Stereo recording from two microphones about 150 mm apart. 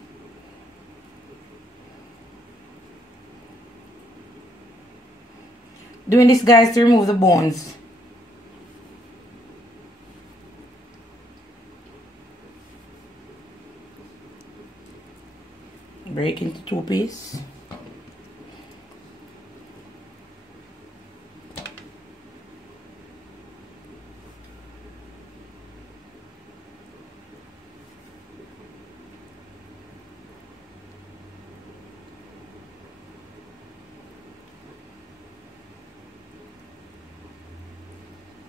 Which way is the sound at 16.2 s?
35° left (ahead or behind).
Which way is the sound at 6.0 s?
20° left (ahead or behind).